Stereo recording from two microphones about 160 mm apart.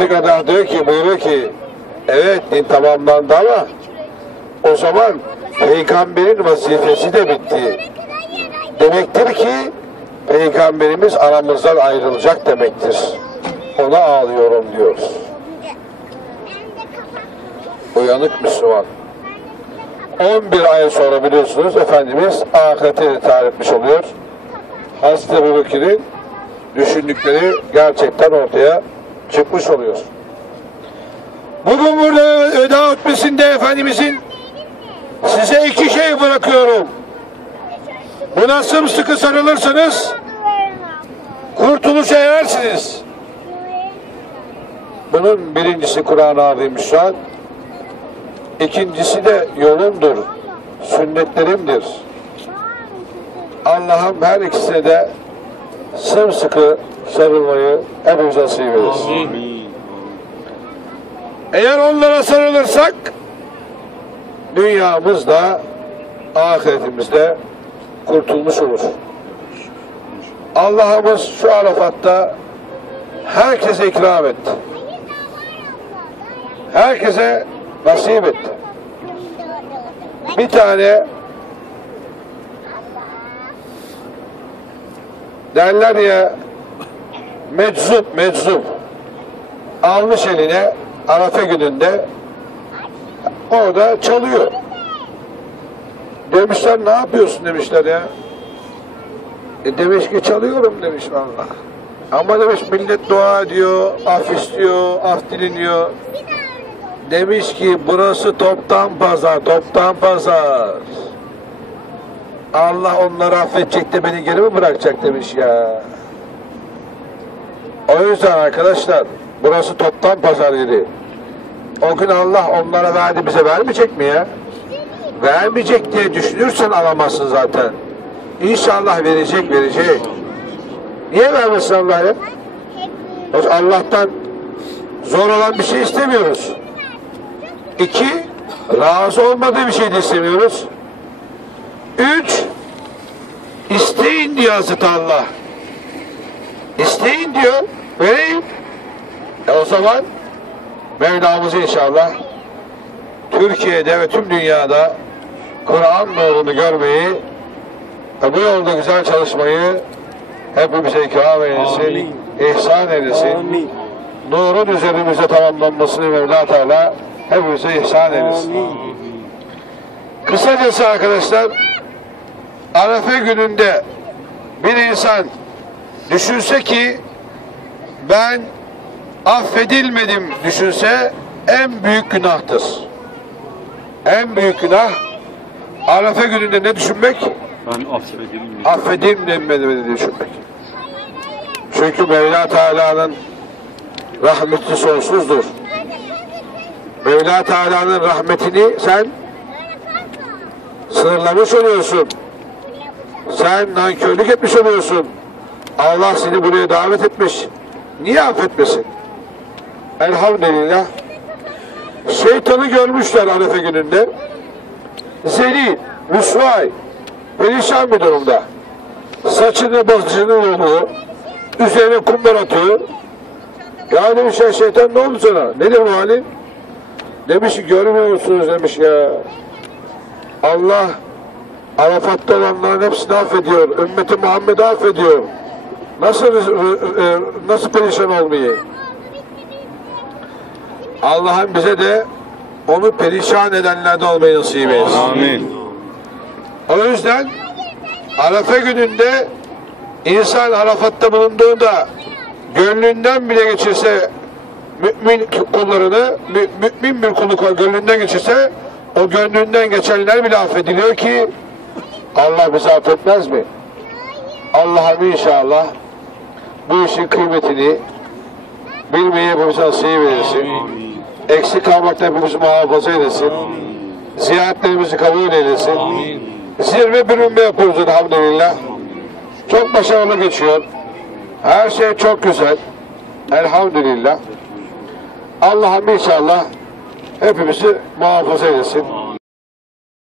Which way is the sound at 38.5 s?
Centre (ahead or behind).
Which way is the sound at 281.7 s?
30° right (ahead or behind).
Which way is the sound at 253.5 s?
35° right (ahead or behind).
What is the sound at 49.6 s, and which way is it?
A man's voice, 30° right (ahead or behind).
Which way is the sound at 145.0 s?
40° right (ahead or behind).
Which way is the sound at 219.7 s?
35° right (ahead or behind).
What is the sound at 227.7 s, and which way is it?
A man's voice, 25° right (ahead or behind).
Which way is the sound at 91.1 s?
25° right (ahead or behind).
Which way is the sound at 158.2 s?
35° right (ahead or behind).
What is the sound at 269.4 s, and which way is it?
A man's voice, 35° right (ahead or behind).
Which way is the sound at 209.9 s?
40° right (ahead or behind).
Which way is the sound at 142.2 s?
35° right (ahead or behind).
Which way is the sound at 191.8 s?
40° right (ahead or behind).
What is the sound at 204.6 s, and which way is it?
A man's voice, 40° right (ahead or behind).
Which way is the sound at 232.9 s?
25° right (ahead or behind).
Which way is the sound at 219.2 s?
35° right (ahead or behind).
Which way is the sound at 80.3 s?
Centre (ahead or behind).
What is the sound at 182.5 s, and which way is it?
A man's voice, 30° right (ahead or behind).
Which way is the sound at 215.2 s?
40° right (ahead or behind).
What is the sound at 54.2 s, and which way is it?
A man's voice, centre (ahead or behind).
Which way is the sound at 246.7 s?
40° right (ahead or behind).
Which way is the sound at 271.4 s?
35° right (ahead or behind).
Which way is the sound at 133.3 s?
40° right (ahead or behind).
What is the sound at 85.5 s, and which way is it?
Speech, 5° left (ahead or behind).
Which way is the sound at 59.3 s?
20° right (ahead or behind).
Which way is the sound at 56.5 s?
35° right (ahead or behind).